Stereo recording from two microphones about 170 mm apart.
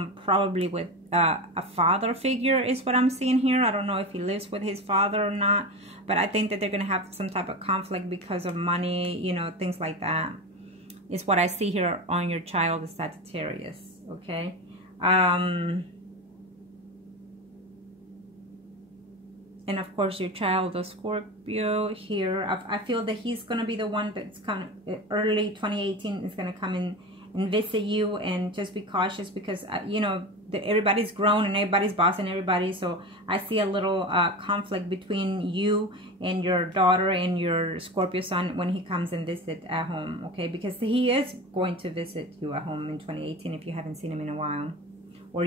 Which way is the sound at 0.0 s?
30° right (ahead or behind).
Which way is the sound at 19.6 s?
35° right (ahead or behind).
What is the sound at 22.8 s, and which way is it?
A woman's voice, 30° right (ahead or behind).